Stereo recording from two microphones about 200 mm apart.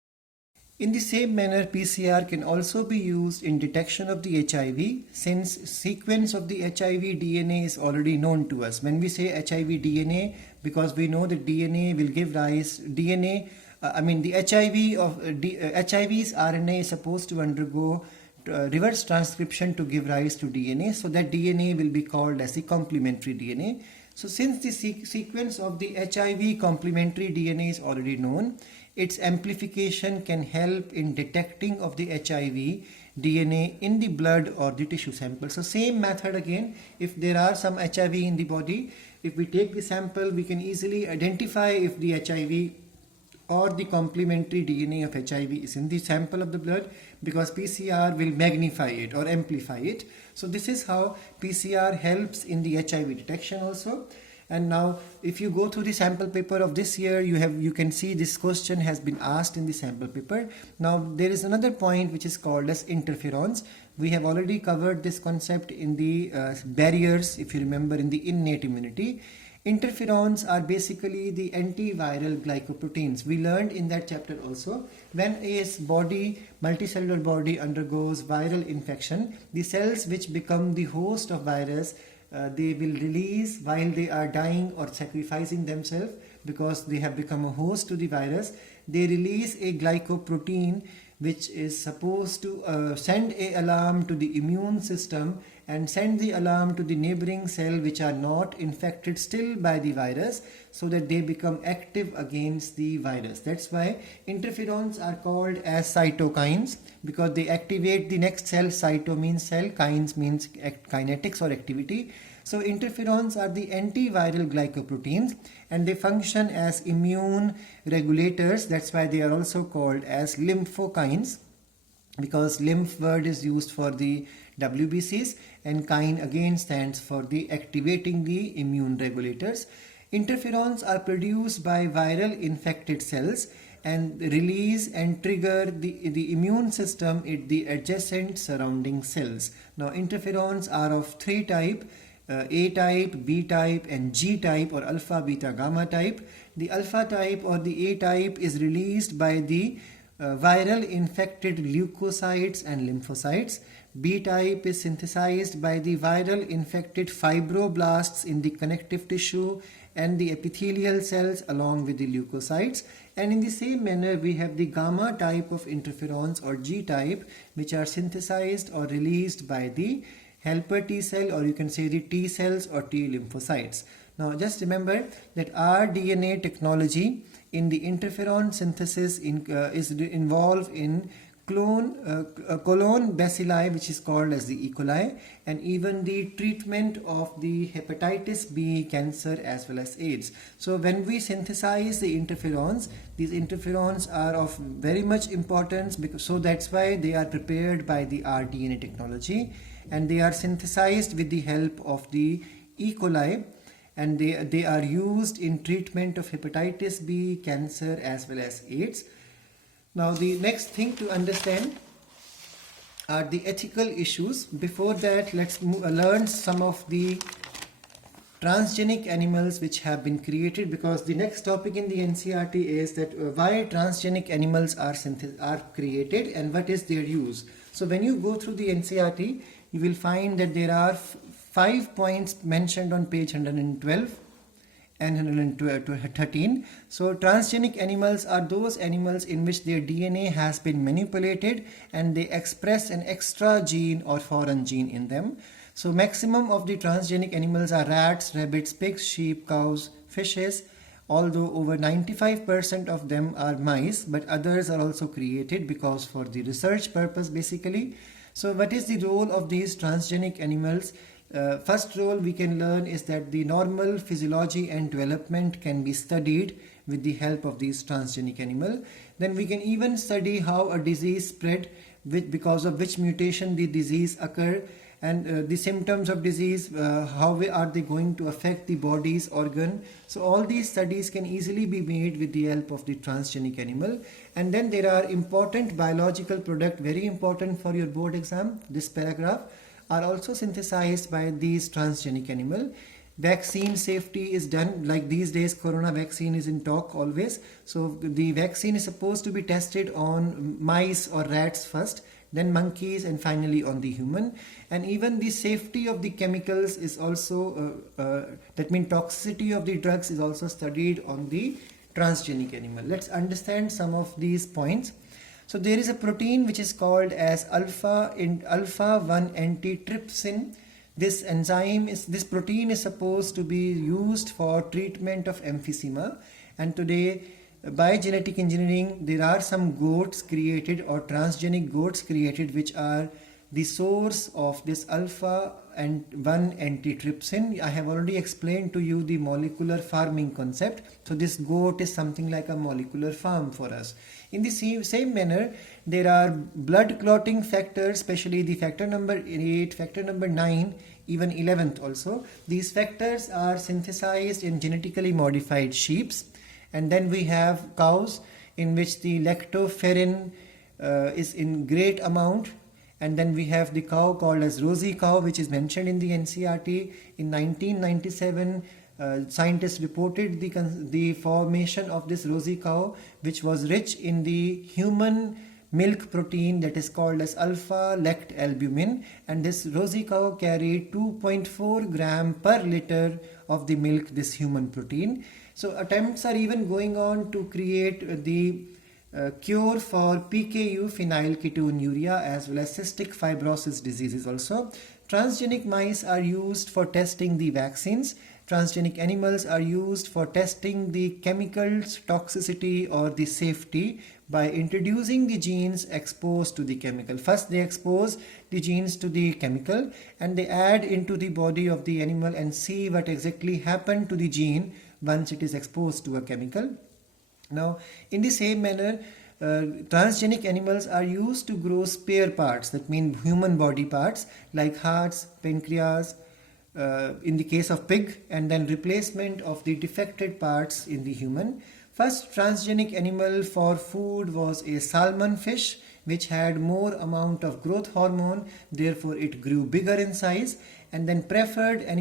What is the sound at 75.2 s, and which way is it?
Speech, 50° right (ahead or behind).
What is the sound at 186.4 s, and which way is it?
A man's voice, 55° right (ahead or behind).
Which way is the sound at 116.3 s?
55° right (ahead or behind).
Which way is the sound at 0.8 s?
50° right (ahead or behind).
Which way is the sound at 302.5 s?
50° right (ahead or behind).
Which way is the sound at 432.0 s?
50° right (ahead or behind).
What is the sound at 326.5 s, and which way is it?
Speech, 55° right (ahead or behind).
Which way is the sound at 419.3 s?
50° right (ahead or behind).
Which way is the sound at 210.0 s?
50° right (ahead or behind).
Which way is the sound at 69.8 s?
55° right (ahead or behind).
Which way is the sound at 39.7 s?
50° right (ahead or behind).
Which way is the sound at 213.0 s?
50° right (ahead or behind).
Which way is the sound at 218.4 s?
50° right (ahead or behind).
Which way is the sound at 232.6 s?
55° right (ahead or behind).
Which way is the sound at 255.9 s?
55° right (ahead or behind).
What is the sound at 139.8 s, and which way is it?
Speech, 55° right (ahead or behind).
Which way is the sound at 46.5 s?
55° right (ahead or behind).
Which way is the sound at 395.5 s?
50° right (ahead or behind).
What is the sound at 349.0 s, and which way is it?
Speech, 55° right (ahead or behind).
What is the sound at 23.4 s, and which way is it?
Speech, 55° right (ahead or behind).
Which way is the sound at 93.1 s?
55° right (ahead or behind).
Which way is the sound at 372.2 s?
50° right (ahead or behind).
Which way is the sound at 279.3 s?
50° right (ahead or behind).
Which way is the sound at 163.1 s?
50° right (ahead or behind).